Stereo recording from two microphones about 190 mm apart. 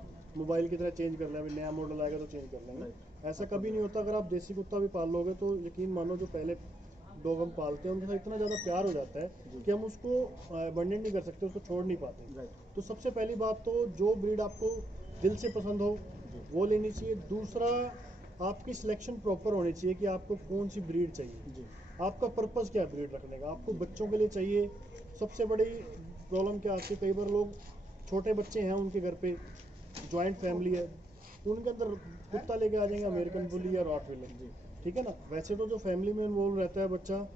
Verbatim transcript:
Mobile की तरह change कर लें, नया मॉडल आएगा तो चेंज कर लेंगे, ऐसा कभी नहीं होता। अगर आप देसी कुत्ता भी पाल लोगे तो यकीन मानो जो पहले डॉग हम पालते हैं उनके साथ इतना ज़्यादा प्यार हो जाता है कि हम उसको अबंडन नहीं कर सकते, उसको छोड़ नहीं पाते। तो सबसे पहली बात तो जो ब्रीड आपको दिल से पसंद हो वो लेनी चाहिए। दूसरा, आपकी सिलेक्शन प्रॉपर होनी चाहिए कि आपको कौन सी ब्रीड चाहिए, आपका पर्पस क्या है ब्रीड रखने का। आपको बच्चों के लिए चाहिए, सबसे बड़ी प्रॉब्लम क्या आती है, कई बार लोग छोटे बच्चे हैं उनके घर पे, जॉइंट फैमिली है, उनके अंदर कुत्ता लेके आ जाएंगे अमेरिकन बुली या रॉटवीलर, ठीक है ना। वैसे तो जो फैमिली में इन्वॉल्व रहता है बच्चा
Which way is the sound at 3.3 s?
40° right (ahead or behind).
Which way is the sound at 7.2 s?
40° right (ahead or behind).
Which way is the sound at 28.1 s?
40° right (ahead or behind).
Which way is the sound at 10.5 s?
40° right (ahead or behind).